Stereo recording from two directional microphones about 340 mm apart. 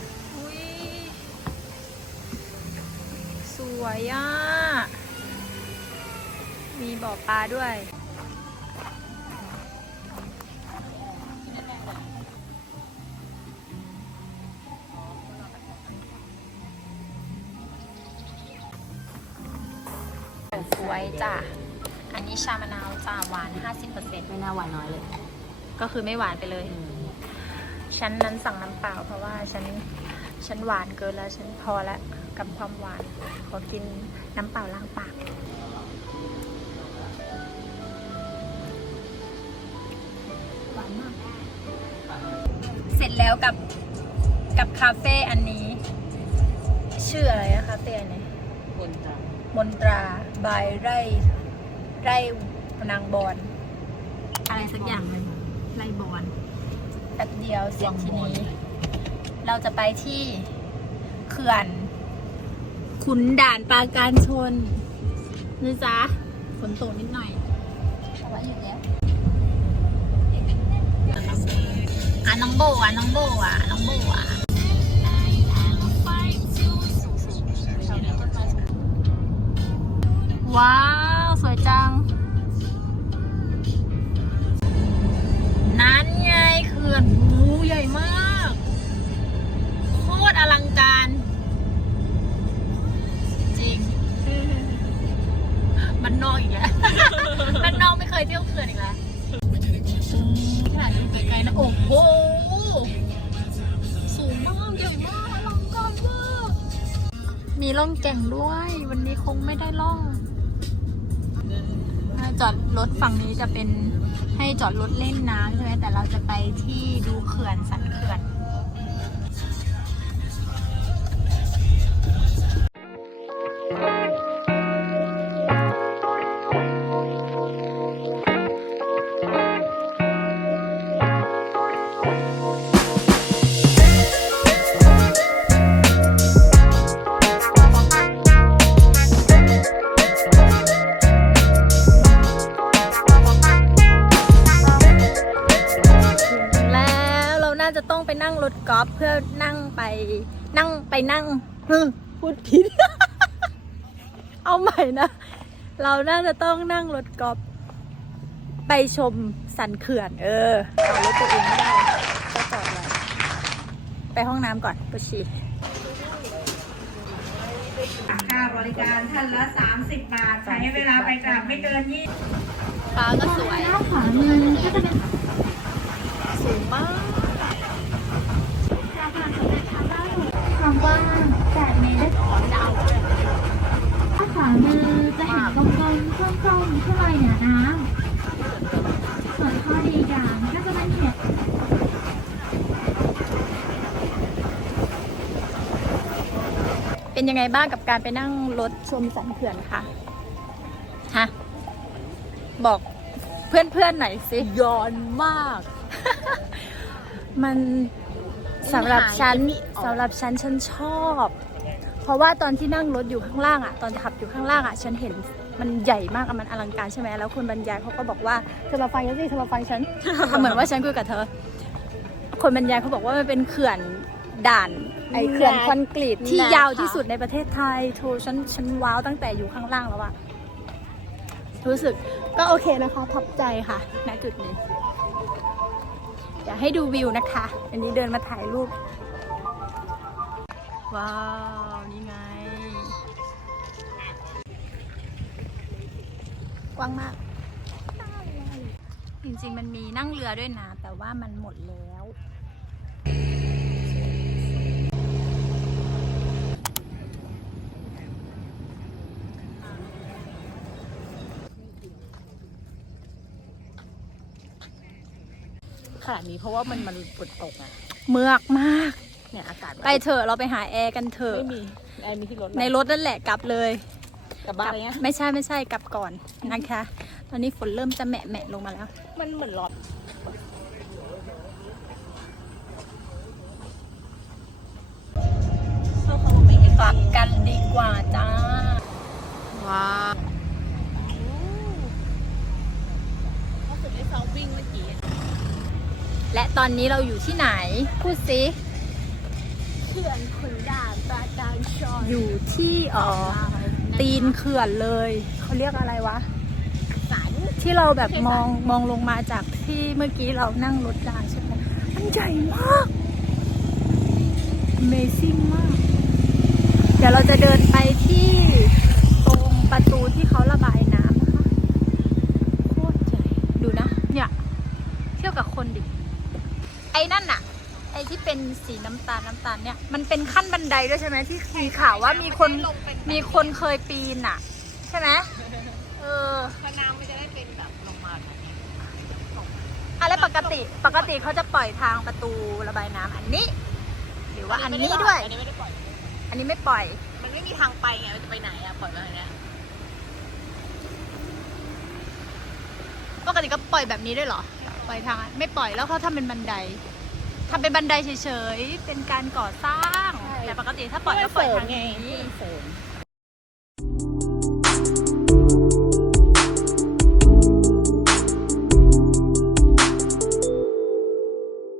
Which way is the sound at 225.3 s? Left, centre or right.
Left.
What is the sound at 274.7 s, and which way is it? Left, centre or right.
Speech, centre.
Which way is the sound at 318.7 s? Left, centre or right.
Left.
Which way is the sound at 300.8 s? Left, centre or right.
Centre.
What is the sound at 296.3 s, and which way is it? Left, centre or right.
A woman's voice, centre.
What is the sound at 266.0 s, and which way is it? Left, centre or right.
Speech, centre.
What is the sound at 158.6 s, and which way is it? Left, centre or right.
Speech, centre.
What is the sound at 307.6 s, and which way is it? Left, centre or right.
Speech, centre.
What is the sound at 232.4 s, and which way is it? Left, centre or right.
A woman's voice, centre.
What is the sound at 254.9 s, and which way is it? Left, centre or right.
Vehicle, centre.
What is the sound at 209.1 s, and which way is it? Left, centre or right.
A woman's voice, centre.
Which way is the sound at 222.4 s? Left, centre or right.
Centre.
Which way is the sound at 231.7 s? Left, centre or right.
Centre.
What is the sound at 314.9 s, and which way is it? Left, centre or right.
Speech, centre.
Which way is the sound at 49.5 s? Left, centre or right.
Centre.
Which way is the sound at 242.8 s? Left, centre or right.
Centre.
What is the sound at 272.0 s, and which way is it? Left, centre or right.
Speech, centre.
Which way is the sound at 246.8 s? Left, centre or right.
Centre.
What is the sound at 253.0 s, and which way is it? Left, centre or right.
Music, right.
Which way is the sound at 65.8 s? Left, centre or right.
Centre.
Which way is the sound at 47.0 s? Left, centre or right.
Centre.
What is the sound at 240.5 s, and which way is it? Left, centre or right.
Music, centre.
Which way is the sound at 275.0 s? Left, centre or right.
Centre.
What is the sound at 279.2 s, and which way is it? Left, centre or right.
Speech, left.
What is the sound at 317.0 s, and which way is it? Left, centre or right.
Speech, centre.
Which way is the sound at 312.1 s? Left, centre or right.
Centre.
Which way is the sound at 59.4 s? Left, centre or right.
Centre.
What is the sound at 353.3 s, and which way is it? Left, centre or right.
Speech, centre.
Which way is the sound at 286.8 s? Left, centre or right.
Centre.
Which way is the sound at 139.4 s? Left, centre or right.
Centre.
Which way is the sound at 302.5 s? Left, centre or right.
Centre.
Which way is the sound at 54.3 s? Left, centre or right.
Centre.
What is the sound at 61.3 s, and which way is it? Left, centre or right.
A woman's voice, centre.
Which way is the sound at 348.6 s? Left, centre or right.
Centre.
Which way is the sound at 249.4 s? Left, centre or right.
Centre.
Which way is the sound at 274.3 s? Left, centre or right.
Centre.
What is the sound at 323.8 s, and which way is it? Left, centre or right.
Clip-clop, centre.